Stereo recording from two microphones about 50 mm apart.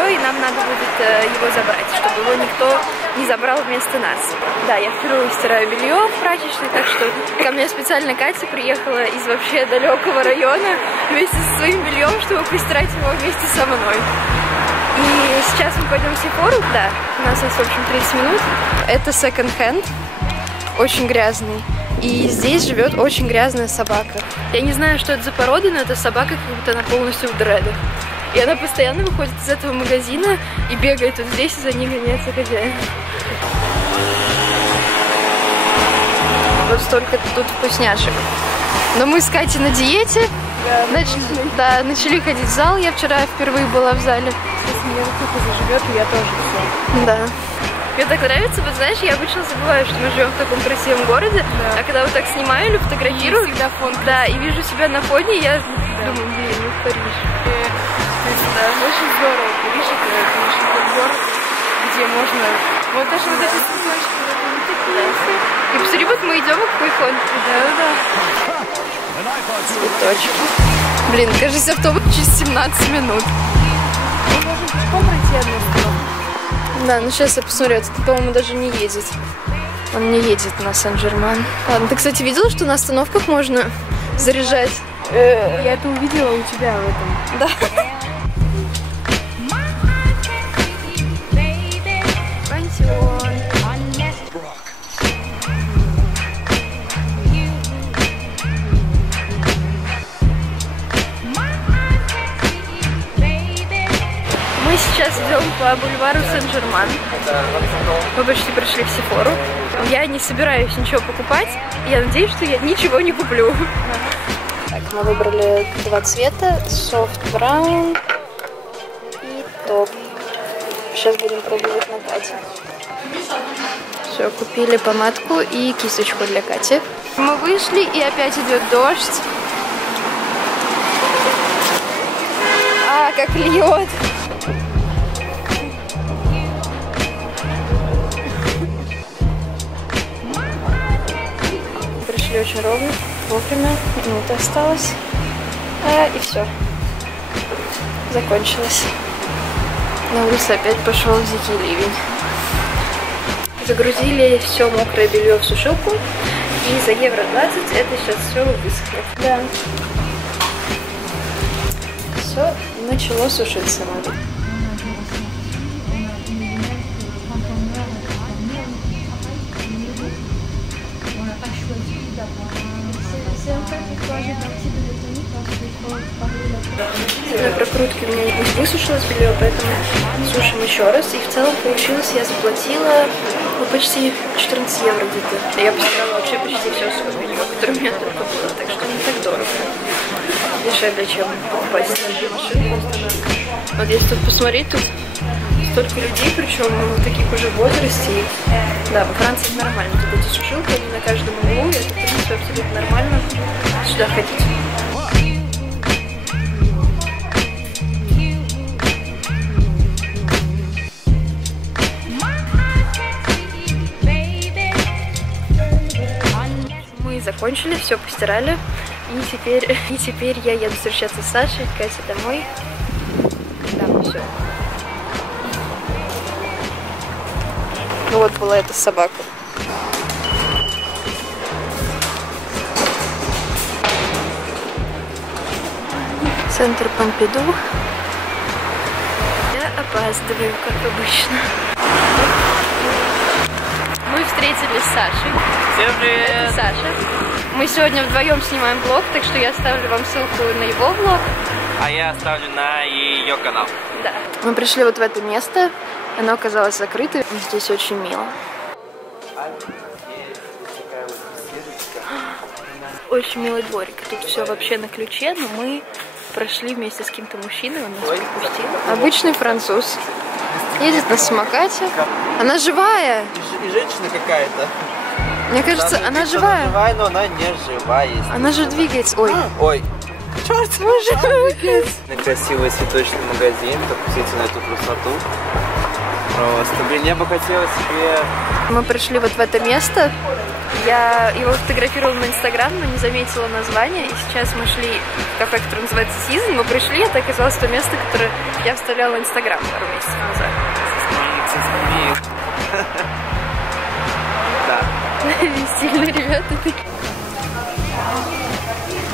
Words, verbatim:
И нам надо будет его забрать, чтобы его никто не забрал вместо нас. Да, я впервые стираю белье в прачечной, так что ко мне специально Катя приехала из вообще далекого района вместе со своим бельем, чтобы постирать его вместе со мной. И сейчас мы пойдем в Сефору. Да, у нас есть, в общем, тридцать минут. Это секонд-хенд, очень грязный. И здесь живет очень грязная собака. Я не знаю, что это за порода, но это собака, как будто она полностью в дредах. И она постоянно выходит из этого магазина и бегает вот здесь, и за ней гоняется хозяин. Вот столько тут вкусняшек. Но мы с Катей на диете. Да, начали, да, начали ходить в зал. Я вчера впервые была в зале. Если меня кто-то заживет, я тоже все. Да. Мне так нравится, вот знаешь, я обычно забываю, что мы живем в таком красивом городе, да. А когда вот так снимаю или фотографирую, и фон, да, и вижу себя на фоне, я да. думаю, блин, ну в Париж. Да, очень здорово. Париж это, конечно, тот город, где можно... Вот даже да. вот эти цветочки, да. И посмотри, вот мы идем, какой фон. Да, да. Цветочки. Блин, кажется, автобус через семнадцать минут. Мы можем пешком пройти одну сторону. Да, ну сейчас я посмотрю, это, по-моему, даже не едет. Он не едет на Сен-Жермен. Ладно, ты, кстати, видела, что на остановках можно заряжать? Я это увидела у тебя в этом. Да. Мы сейчас идем по бульвару Сен-Жермен. Мы почти пришли в Сефору. Я не собираюсь ничего покупать. Я надеюсь, что я ничего не куплю. Так, мы выбрали два цвета. Soft Brown и топ. Сейчас будем пробовать на Кате. Все, купили помадку и кисточку для Кати. Мы вышли, и опять идет дождь. А, как льет. Пришли очень ровно, вовремя, минута осталась, а, и все, закончилось. На улице опять пошел дикий ливень. Загрузили все мокрое белье в сушилку, и за евро двадцать это сейчас все высохнет. Да. Все начало сушиться. На прокрутке у меня высушилось белье, поэтому сушим еще раз. И в целом получилось, я заплатила ну, почти четырнадцать евро где-то. Я постирала вообще почти все свое белье, которое у меня только было, так что не так дорого. Дешевле, чем покупать стиральную машину. Вот если тут посмотреть, тут столько людей, причем в таких уже возрасте. Да, во Франции это нормально. Тут эти сушилки, они на каждом углу, и это, в принципе, абсолютно нормально. Сюда ходить. Закончили, все постирали, и теперь, и теперь я еду встречаться с Сашей, Катя домой. Да, все. Ну вот была эта собака. Центр Помпиду. Я опаздываю, как обычно. Мы встретились с Сашей. Всем привет! Это Саша. Мы сегодня вдвоем снимаем влог, так что я оставлю вам ссылку на его влог. А я оставлю на ее канал. Да. Мы пришли вот в это место. Оно оказалось закрыто. Здесь очень мило. Очень милый дворик. Тут все вообще на ключе, но мы прошли вместе с каким-то мужчиной, он нас пропустил. Обычный француз. Едет на самокате. Она живая. И женщина какая-то. Мне кажется, она, она живая. Она живая, но она не живая. Она же двигается. Ой. Ой. Черт, боже. Красивый цветочный магазин. Посмотрите на эту красоту. Просто, блин, я бы хотела себе... Мы пришли вот в это место. Я его фотографировала на Инстаграм, но не заметила название. И сейчас мы шли в кафе, которое называется Season. Мы пришли, это оказалось то место, которое я вставляла в Инстаграм пару месяцев назад. Да. Сильные ребята такие.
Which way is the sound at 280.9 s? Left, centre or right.
Centre.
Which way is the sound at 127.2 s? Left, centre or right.
Centre.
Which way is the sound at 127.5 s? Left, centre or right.
Centre.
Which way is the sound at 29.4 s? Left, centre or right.
Centre.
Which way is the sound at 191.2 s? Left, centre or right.
Centre.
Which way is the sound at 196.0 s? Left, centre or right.
Centre.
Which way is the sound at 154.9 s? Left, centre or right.
Centre.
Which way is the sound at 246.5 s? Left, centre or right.
Left.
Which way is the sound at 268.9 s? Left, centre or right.
Centre.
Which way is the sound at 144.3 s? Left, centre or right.
Centre.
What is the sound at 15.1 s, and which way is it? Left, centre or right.
Speech, left.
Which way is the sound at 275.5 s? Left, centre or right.
Centre.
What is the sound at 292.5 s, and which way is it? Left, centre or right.
Speech, centre.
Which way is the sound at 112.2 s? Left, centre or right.
Left.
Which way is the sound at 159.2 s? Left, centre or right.
Centre.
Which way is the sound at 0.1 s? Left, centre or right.
Centre.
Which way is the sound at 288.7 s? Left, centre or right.
Centre.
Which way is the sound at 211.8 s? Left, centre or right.
Centre.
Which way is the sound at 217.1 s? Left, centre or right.
Centre.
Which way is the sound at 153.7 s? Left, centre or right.
Centre.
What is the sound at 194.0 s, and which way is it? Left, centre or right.
Speech, right.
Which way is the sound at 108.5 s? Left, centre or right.
Centre.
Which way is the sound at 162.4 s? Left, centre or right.
Centre.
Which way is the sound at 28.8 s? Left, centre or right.
Centre.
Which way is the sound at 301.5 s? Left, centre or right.
Right.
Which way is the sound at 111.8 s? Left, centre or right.
Centre.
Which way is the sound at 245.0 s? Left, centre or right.
Centre.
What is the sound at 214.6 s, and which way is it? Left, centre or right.
Music, centre.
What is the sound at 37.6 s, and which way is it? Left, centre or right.
A woman's voice, centre.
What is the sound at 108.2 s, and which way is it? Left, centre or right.
Speech, left.